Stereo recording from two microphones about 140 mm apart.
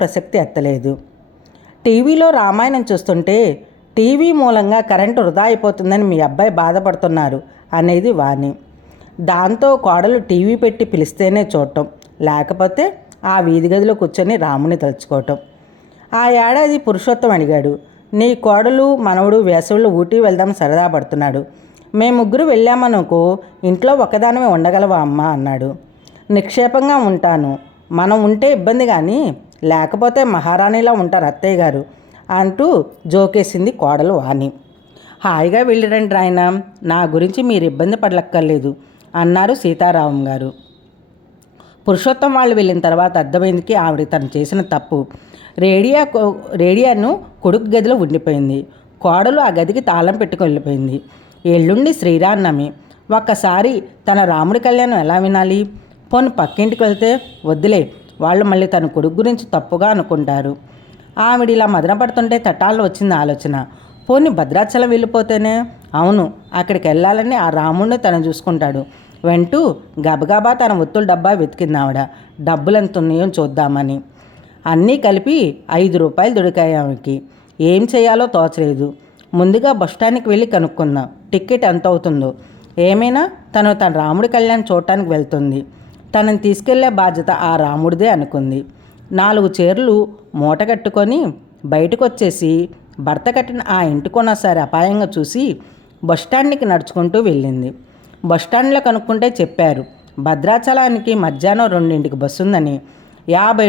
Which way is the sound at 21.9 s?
30° left (ahead or behind).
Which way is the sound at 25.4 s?
45° left (ahead or behind).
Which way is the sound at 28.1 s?
25° left (ahead or behind).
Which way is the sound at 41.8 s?
35° left (ahead or behind).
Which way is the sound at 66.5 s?
40° left (ahead or behind).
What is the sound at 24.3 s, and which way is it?
A woman's voice, 30° left (ahead or behind).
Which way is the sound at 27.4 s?
30° left (ahead or behind).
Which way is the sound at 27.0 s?
25° left (ahead or behind).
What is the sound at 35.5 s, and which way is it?
A man's voice, 60° left (ahead or behind).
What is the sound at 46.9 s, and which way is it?
A woman's voice, 30° left (ahead or behind).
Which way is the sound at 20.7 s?
45° left (ahead or behind).